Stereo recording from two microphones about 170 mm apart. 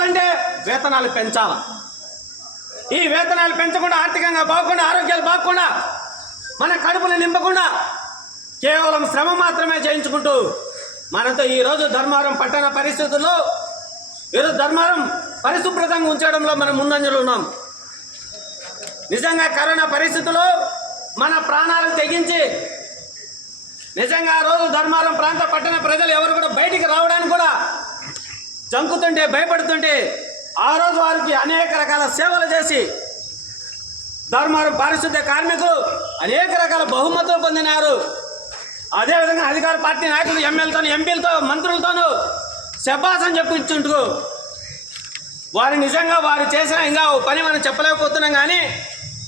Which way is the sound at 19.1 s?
10° right (ahead or behind).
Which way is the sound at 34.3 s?
15° right (ahead or behind).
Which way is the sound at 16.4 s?
10° right (ahead or behind).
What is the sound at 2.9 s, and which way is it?
A man's voice, 15° right (ahead or behind).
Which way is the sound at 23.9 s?
25° right (ahead or behind).